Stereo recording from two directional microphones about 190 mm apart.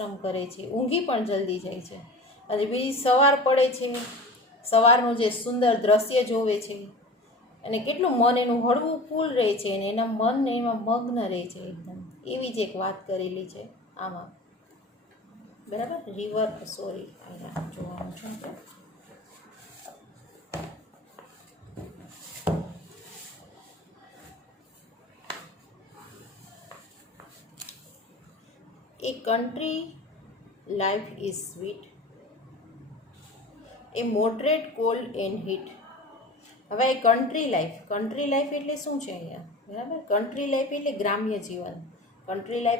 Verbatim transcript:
કામ કરે છે, ઊંઘી પણ જલ્દી જાય છે. અને બીજી સવાર પડે છે, સવારનું જે સુંદર દ્રશ્ય જોવે છે અને કેટલું મન એનું હળવું ફૂલ રહે છે અને એના મન એમાં મગ્ન રહે છે એકદમ. એવી જ એક વાત કરેલી છે આમાં, બરાબર. રિવર સોરી જોવાનું છે આપણે. A country life is sweet, a moderate cold and heat. હવે એ કન્ટ્રી લાઈફ, કન્ટ્રી લાઈફ એટલે શું છે અહીંયા, બરાબર. કન્ટ્રી લાઈફ એટલે ગ્રામ્ય જીવન. Country life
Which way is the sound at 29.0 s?
35° left (ahead or behind).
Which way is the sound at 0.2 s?
30° left (ahead or behind).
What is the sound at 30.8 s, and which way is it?
A woman's voice, 35° left (ahead or behind).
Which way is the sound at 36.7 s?
40° left (ahead or behind).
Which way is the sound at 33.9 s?
35° left (ahead or behind).